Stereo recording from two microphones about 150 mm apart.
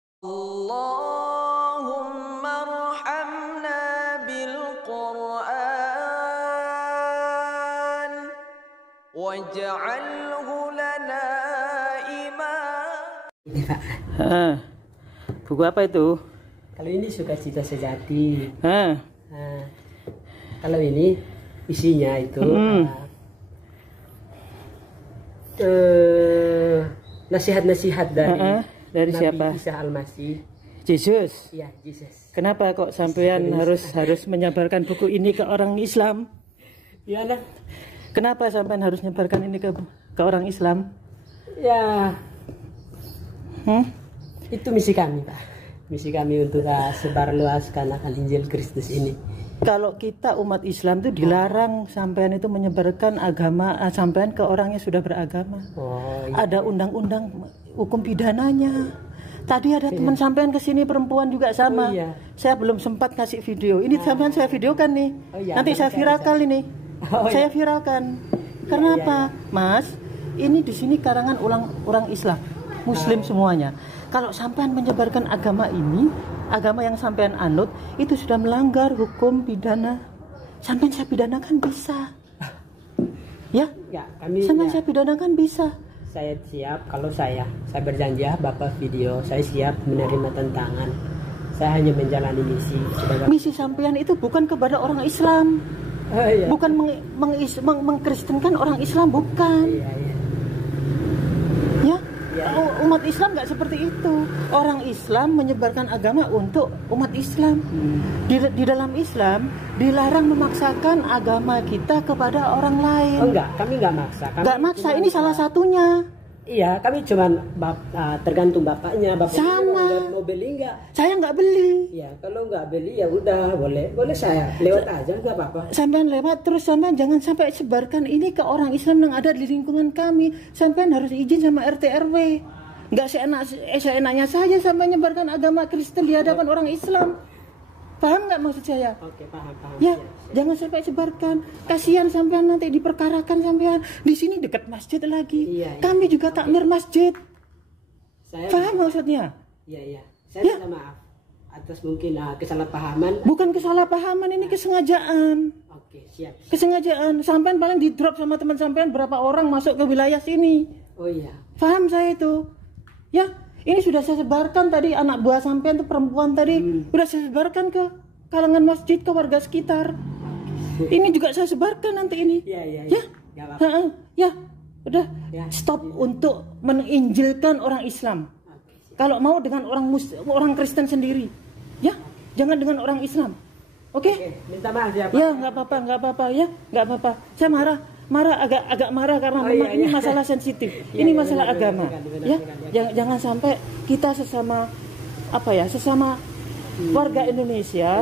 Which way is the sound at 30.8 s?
70° right (ahead or behind).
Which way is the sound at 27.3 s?
10° right (ahead or behind).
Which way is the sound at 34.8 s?
40° right (ahead or behind).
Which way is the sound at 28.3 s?
55° right (ahead or behind).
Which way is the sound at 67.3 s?
55° right (ahead or behind).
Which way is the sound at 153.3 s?
45° right (ahead or behind).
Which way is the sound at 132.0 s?
60° right (ahead or behind).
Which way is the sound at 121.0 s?
50° right (ahead or behind).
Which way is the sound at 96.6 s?
50° right (ahead or behind).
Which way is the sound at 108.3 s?
55° right (ahead or behind).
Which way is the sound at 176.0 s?
45° right (ahead or behind).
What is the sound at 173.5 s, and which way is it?
A woman's voice, 45° right (ahead or behind).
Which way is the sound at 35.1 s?
50° right (ahead or behind).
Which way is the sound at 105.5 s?
85° right.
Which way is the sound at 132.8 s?
50° right (ahead or behind).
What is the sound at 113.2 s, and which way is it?
A woman's voice, 15° right (ahead or behind).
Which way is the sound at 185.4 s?
55° right (ahead or behind).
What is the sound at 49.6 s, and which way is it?
A woman's voice, 65° right (ahead or behind).